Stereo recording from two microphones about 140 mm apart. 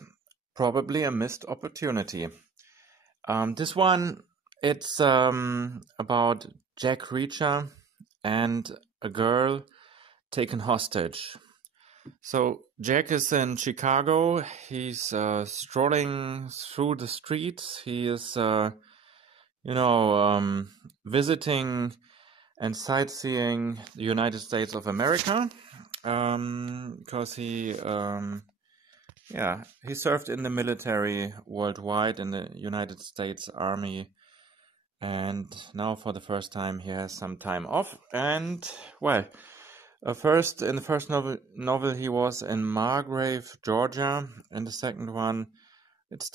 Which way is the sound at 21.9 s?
40° right (ahead or behind).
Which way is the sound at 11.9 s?
60° right (ahead or behind).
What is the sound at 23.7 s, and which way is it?
Speech, 40° right (ahead or behind).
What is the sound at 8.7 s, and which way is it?
Speech, 40° right (ahead or behind).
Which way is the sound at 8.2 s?
40° right (ahead or behind).